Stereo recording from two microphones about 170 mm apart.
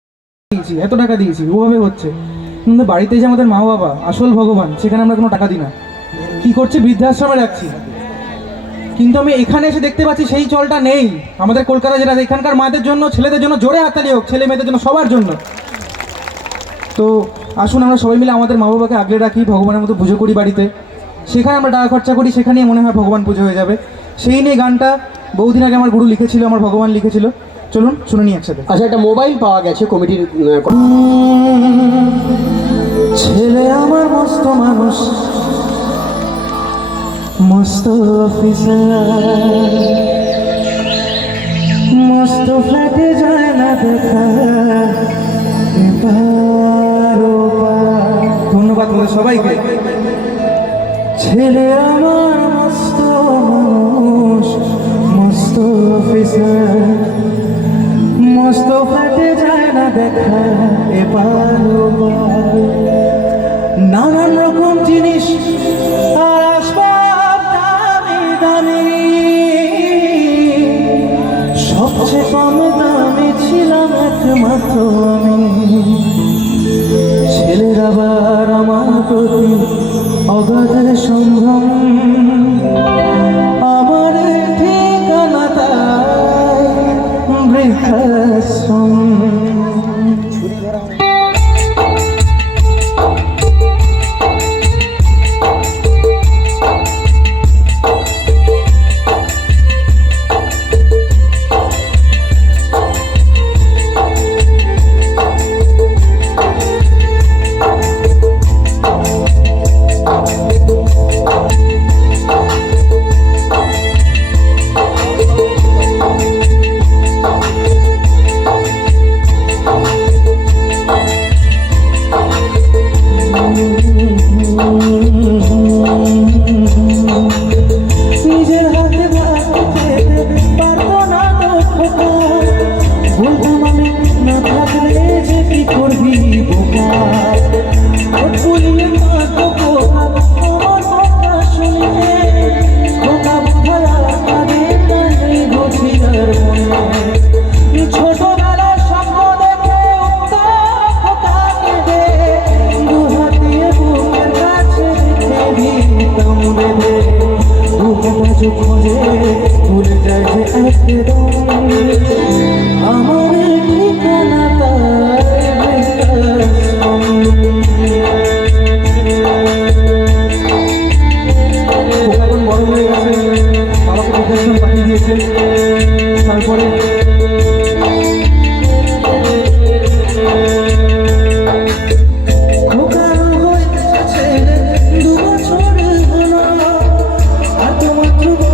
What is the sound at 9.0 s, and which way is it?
A man's voice, 35° right (ahead or behind).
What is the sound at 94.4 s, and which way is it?
Music, 35° right (ahead or behind).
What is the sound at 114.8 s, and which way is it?
Music, 25° right (ahead or behind).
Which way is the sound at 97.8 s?
30° right (ahead or behind).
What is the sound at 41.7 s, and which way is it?
Music, 55° right (ahead or behind).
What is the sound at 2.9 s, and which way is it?
A man's voice, 35° right (ahead or behind).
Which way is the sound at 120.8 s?
25° right (ahead or behind).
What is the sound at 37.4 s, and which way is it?
Music, 30° right (ahead or behind).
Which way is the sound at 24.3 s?
30° right (ahead or behind).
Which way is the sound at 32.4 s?
20° right (ahead or behind).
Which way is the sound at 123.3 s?
30° right (ahead or behind).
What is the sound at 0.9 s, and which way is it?
A man's voice, 40° right (ahead or behind).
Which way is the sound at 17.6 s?
30° right (ahead or behind).